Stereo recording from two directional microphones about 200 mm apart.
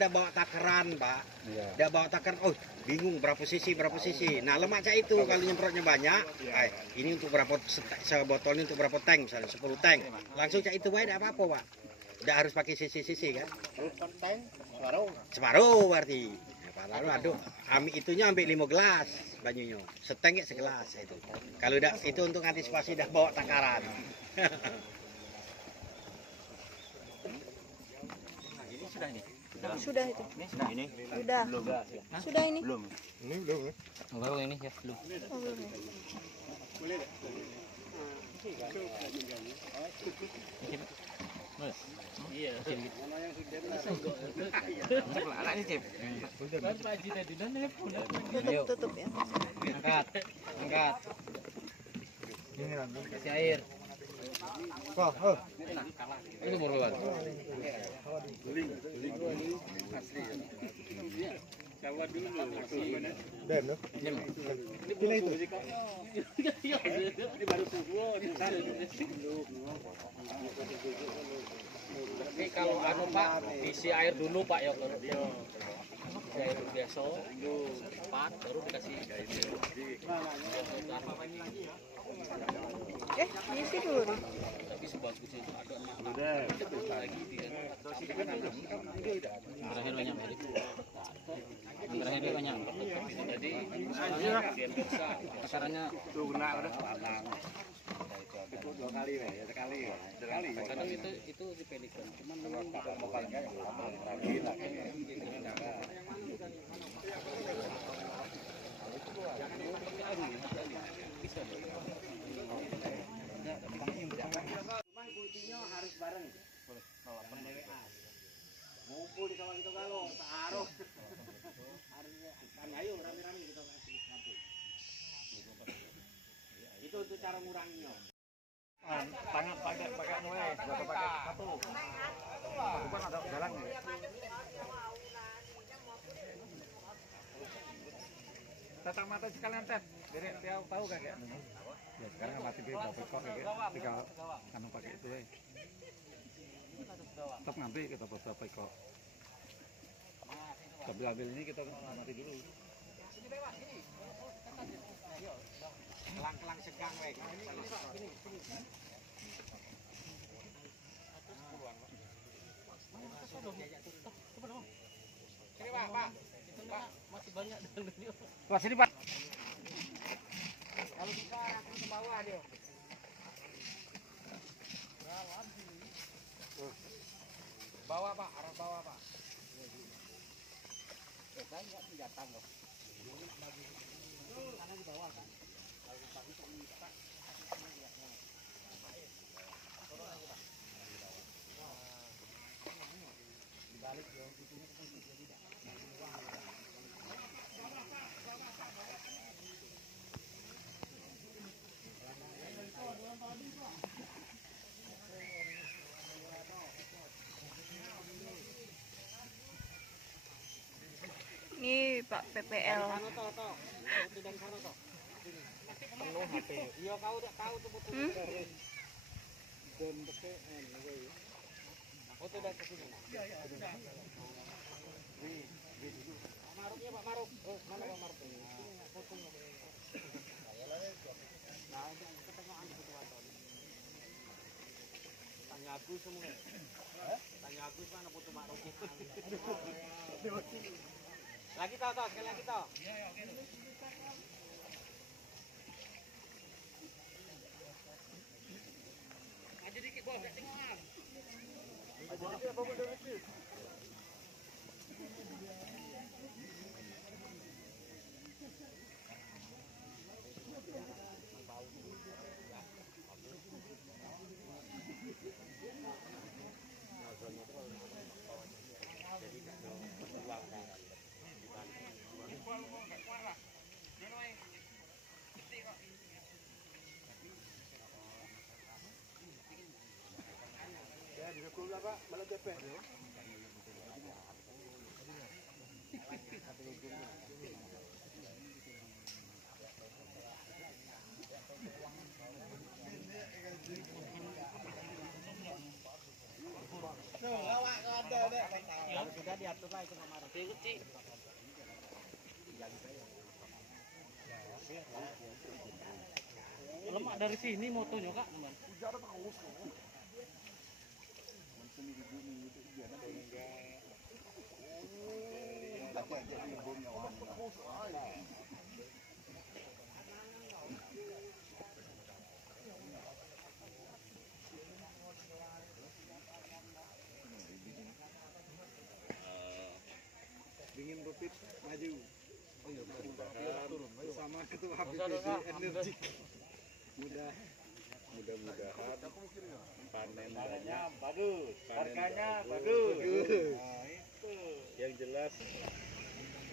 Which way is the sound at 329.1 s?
50° right (ahead or behind).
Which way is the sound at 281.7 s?
15° right (ahead or behind).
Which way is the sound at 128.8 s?
35° left (ahead or behind).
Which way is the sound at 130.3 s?
15° left (ahead or behind).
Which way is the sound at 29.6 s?
5° left (ahead or behind).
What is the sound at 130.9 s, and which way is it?
Speech, centre (ahead or behind).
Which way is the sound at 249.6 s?
45° left (ahead or behind).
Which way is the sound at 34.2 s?
30° left (ahead or behind).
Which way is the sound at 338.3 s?
40° right (ahead or behind).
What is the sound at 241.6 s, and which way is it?
Speech, 5° left (ahead or behind).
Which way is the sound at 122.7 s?
40° right (ahead or behind).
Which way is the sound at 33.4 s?
40° right (ahead or behind).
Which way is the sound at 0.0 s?
60° left (ahead or behind).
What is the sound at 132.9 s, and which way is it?
Speech, 10° left (ahead or behind).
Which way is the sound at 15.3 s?
65° left (ahead or behind).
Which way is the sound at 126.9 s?
30° right (ahead or behind).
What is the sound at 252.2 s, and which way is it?
Speech, 15° right (ahead or behind).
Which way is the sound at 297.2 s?
50° right (ahead or behind).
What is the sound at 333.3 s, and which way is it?
Snake, 45° right (ahead or behind).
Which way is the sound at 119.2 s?
20° left (ahead or behind).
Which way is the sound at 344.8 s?
45° right (ahead or behind).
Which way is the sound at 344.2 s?
30° right (ahead or behind).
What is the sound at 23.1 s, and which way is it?
A man's voice, 60° left (ahead or behind).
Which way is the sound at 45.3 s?
5° right (ahead or behind).